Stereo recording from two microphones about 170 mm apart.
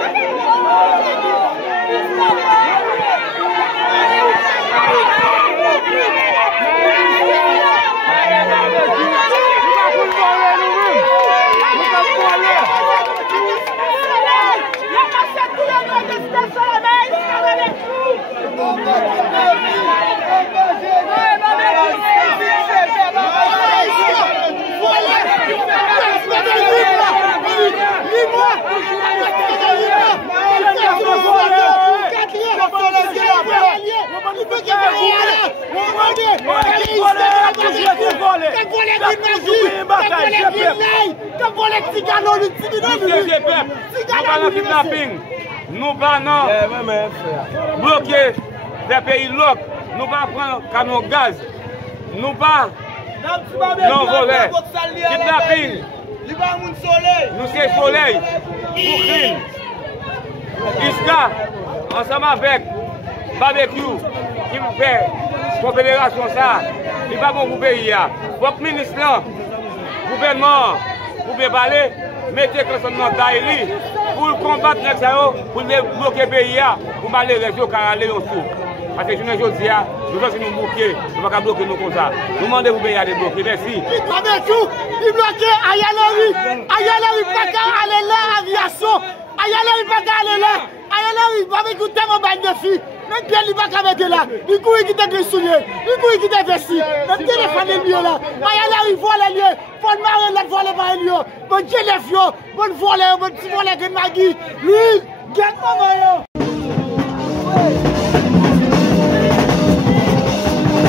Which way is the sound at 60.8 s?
10° left (ahead or behind).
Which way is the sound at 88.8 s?
5° left (ahead or behind).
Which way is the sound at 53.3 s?
10° right (ahead or behind).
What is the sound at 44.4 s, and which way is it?
A man's voice, 5° left (ahead or behind).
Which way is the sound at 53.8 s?
10° left (ahead or behind).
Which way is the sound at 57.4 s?
10° left (ahead or behind).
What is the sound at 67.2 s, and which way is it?
A man's voice, 10° left (ahead or behind).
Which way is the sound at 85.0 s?
5° left (ahead or behind).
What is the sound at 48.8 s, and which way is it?
A man's voice, 15° left (ahead or behind).